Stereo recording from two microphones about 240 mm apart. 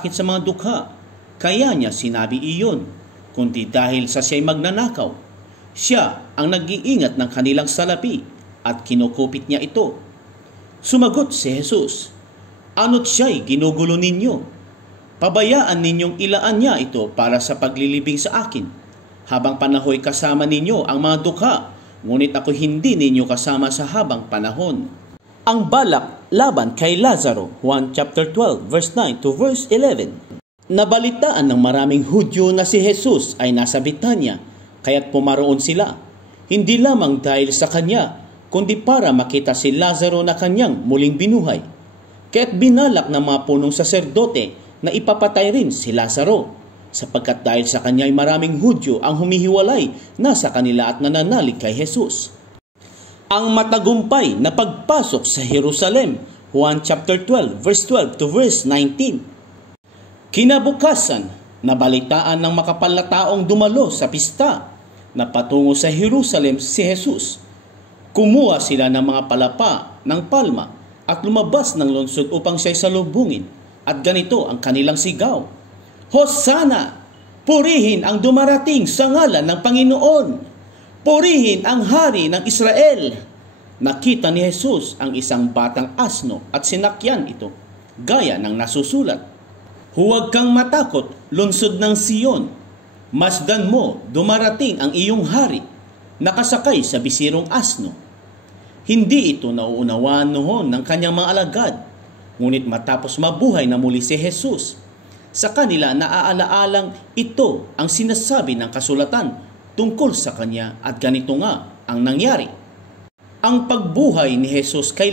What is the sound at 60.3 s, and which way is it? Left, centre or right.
A man's voice, right.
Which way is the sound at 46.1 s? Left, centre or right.
Right.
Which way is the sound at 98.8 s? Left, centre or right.
Right.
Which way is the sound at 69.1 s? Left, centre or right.
Right.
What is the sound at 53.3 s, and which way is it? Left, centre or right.
A man's voice, right.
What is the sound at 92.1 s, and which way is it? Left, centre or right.
A man's voice, right.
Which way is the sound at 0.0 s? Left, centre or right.
Right.